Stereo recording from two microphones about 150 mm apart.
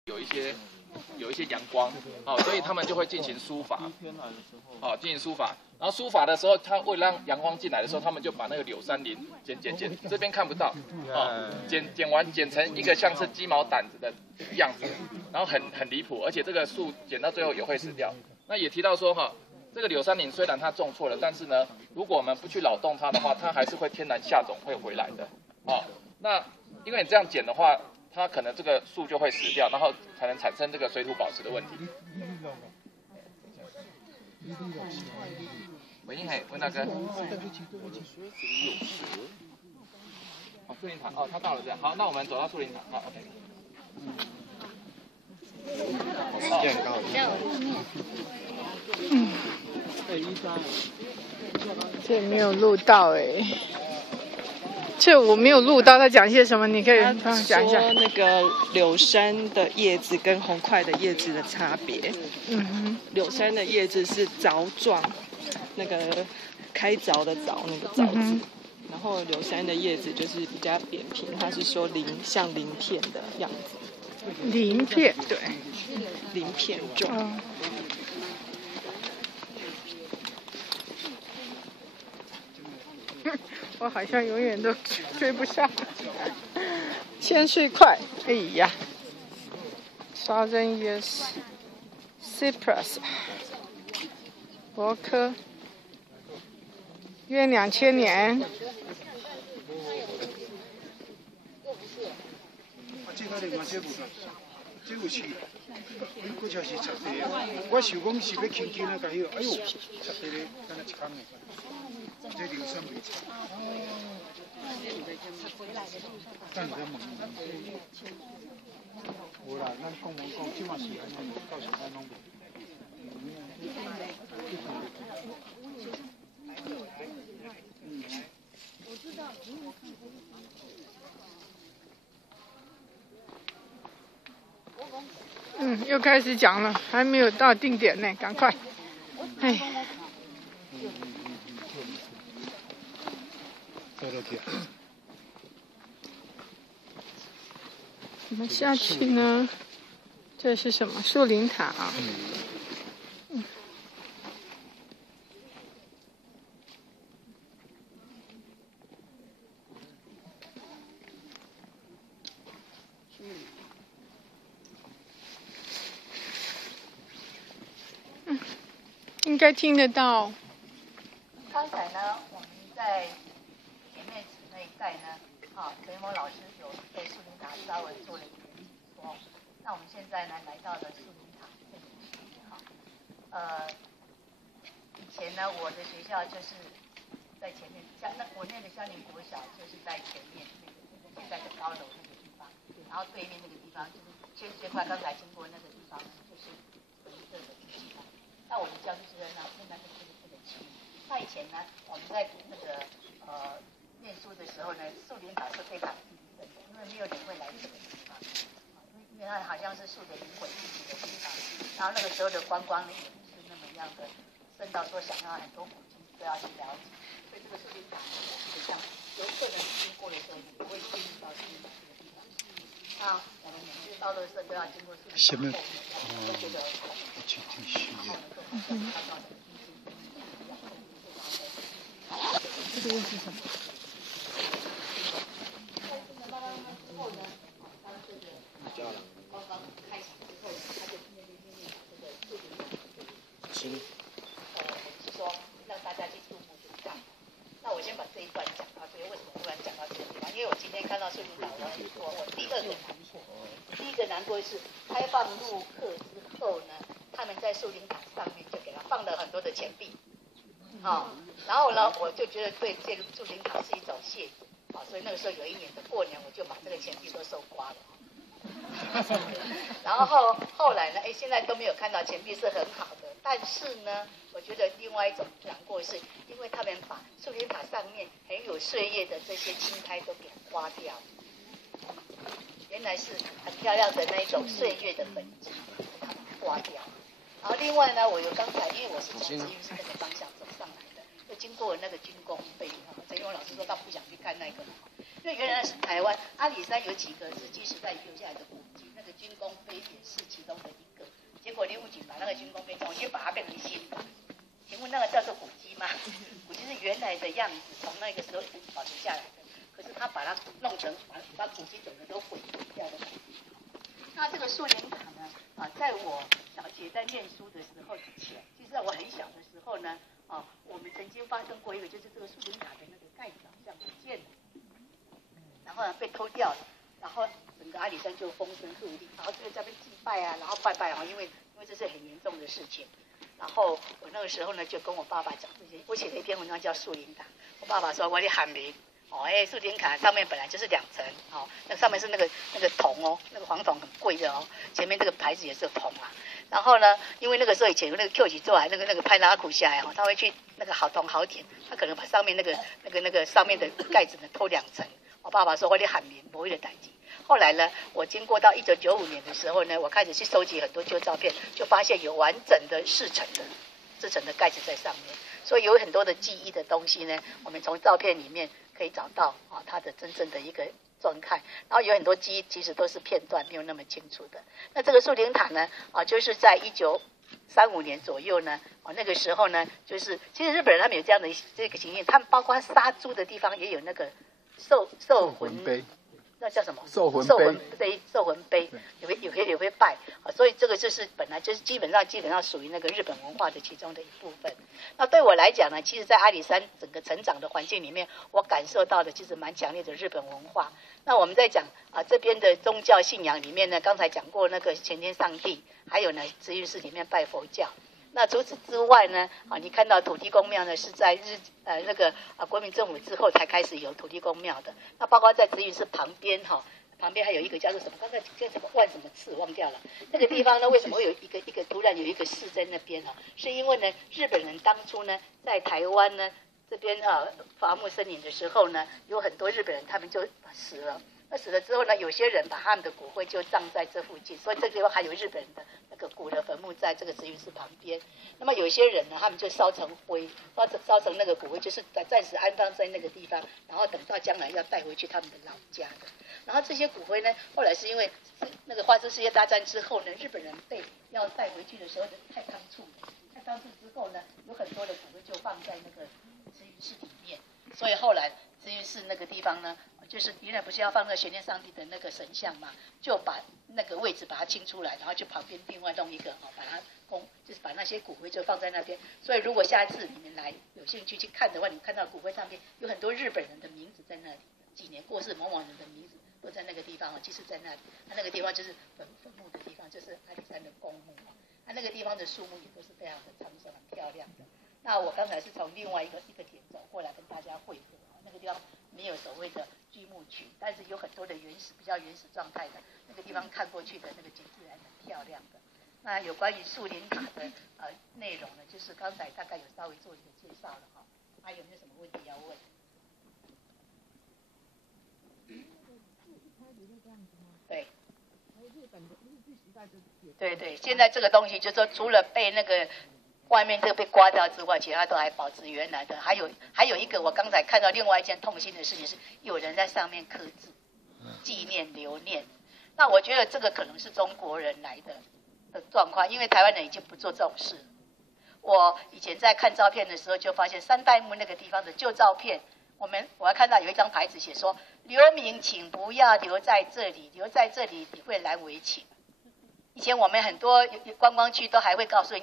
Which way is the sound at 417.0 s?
70° left (ahead or behind).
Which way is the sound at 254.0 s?
Centre (ahead or behind).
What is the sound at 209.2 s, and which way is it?
Speech, centre (ahead or behind).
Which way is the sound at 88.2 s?
10° left (ahead or behind).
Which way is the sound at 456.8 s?
Centre (ahead or behind).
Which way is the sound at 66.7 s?
90° right.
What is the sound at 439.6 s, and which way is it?
Speech, 40° right (ahead or behind).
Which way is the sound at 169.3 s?
Centre (ahead or behind).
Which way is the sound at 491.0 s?
10° right (ahead or behind).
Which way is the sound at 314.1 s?
30° left (ahead or behind).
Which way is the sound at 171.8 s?
20° right (ahead or behind).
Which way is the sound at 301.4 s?
Centre (ahead or behind).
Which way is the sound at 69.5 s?
45° right (ahead or behind).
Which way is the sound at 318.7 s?
5° left (ahead or behind).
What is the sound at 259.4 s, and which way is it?
Speech, centre (ahead or behind).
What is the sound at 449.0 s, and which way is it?
A woman's voice, 35° right (ahead or behind).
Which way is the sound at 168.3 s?
Centre (ahead or behind).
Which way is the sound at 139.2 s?
15° left (ahead or behind).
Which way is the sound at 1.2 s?
Centre (ahead or behind).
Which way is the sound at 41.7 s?
65° right (ahead or behind).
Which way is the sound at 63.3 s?
80° right.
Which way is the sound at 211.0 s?
Centre (ahead or behind).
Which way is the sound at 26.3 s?
Centre (ahead or behind).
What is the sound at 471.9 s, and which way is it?
Speech, 65° right (ahead or behind).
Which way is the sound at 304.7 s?
Centre (ahead or behind).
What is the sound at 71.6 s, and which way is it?
Speech, 30° right (ahead or behind).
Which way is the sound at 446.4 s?
80° right.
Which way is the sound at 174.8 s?
5° right (ahead or behind).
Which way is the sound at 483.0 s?
70° right (ahead or behind).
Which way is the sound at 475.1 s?
75° right (ahead or behind).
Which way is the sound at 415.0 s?
20° left (ahead or behind).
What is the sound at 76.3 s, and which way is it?
A woman's voice, centre (ahead or behind).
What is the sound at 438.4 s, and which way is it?
A woman's voice, 45° right (ahead or behind).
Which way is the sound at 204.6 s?
20° right (ahead or behind).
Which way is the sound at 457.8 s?
25° right (ahead or behind).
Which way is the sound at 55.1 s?
Centre (ahead or behind).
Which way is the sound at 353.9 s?
5° right (ahead or behind).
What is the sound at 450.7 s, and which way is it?
Speech, 65° right (ahead or behind).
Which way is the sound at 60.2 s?
70° right (ahead or behind).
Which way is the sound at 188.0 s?
5° right (ahead or behind).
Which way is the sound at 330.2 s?
Centre (ahead or behind).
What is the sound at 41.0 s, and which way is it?
Speech, 55° right (ahead or behind).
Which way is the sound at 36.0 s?
5° right (ahead or behind).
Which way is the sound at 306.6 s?
Centre (ahead or behind).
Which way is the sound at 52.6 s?
25° left (ahead or behind).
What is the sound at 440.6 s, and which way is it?
Speech, 50° right (ahead or behind).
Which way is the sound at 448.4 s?
55° right (ahead or behind).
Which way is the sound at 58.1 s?
50° right (ahead or behind).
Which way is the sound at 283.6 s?
5° right (ahead or behind).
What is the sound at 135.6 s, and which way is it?
Speech, centre (ahead or behind).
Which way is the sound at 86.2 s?
20° left (ahead or behind).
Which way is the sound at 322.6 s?
15° left (ahead or behind).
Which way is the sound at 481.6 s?
80° right.